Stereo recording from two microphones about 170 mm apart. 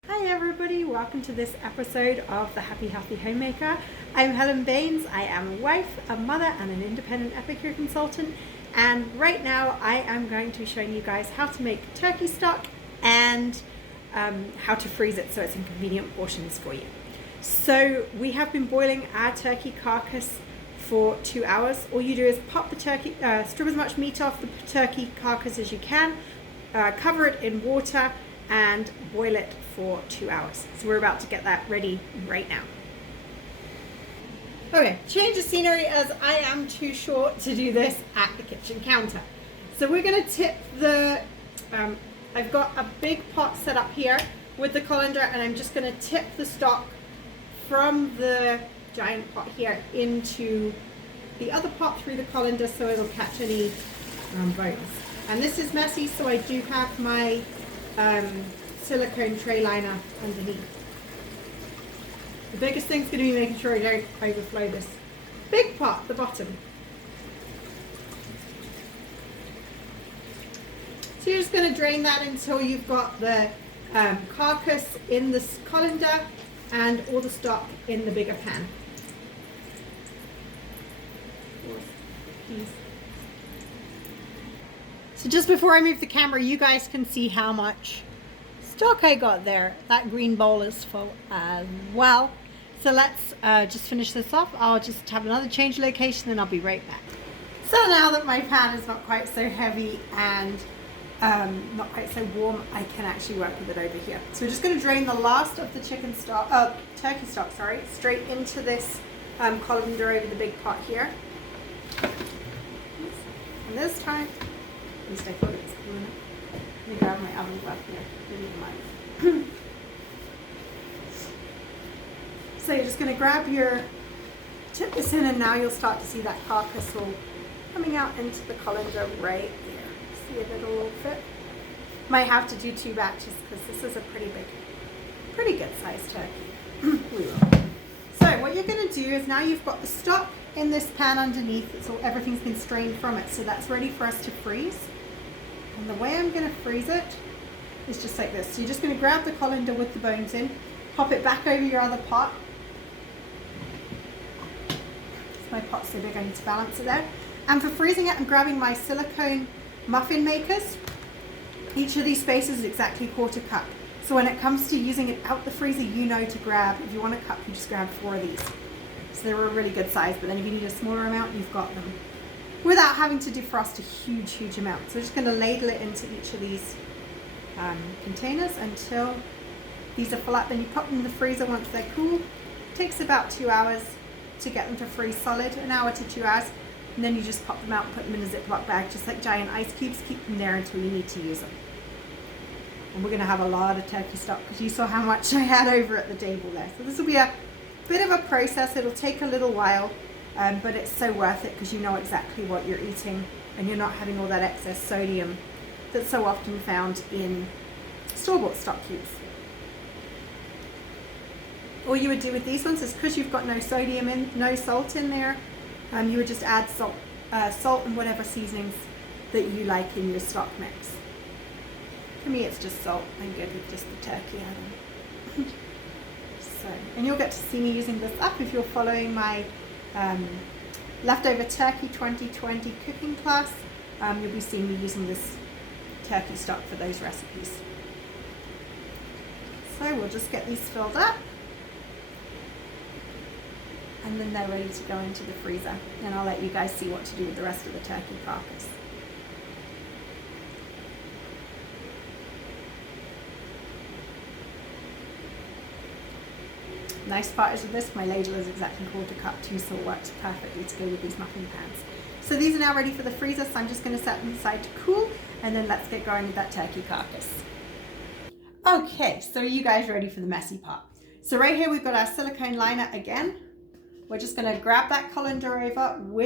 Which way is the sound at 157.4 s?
20° right (ahead or behind).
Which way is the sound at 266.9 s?
20° right (ahead or behind).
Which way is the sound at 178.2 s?
15° right (ahead or behind).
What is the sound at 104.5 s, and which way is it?
A woman's voice, 15° right (ahead or behind).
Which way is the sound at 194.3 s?
20° right (ahead or behind).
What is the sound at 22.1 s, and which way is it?
A woman's voice, 15° right (ahead or behind).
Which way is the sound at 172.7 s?
20° right (ahead or behind).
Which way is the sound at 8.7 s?
15° right (ahead or behind).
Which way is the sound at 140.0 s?
20° right (ahead or behind).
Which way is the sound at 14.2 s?
15° right (ahead or behind).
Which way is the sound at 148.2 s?
15° right (ahead or behind).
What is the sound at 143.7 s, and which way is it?
A woman's voice, 20° right (ahead or behind).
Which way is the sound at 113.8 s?
15° right (ahead or behind).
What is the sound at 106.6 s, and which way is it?
A woman's voice, 15° right (ahead or behind).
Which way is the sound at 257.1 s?
15° right (ahead or behind).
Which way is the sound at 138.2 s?
15° right (ahead or behind).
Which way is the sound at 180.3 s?
20° right (ahead or behind).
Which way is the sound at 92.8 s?
30° right (ahead or behind).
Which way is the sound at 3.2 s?
15° right (ahead or behind).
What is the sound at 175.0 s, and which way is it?
A woman's voice, 15° right (ahead or behind).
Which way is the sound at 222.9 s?
15° right (ahead or behind).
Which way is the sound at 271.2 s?
20° right (ahead or behind).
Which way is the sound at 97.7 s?
20° right (ahead or behind).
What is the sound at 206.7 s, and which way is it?
A woman's voice, 15° right (ahead or behind).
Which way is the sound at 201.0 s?
20° right (ahead or behind).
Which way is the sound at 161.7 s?
15° right (ahead or behind).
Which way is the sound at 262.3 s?
20° right (ahead or behind).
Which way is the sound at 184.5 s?
15° right (ahead or behind).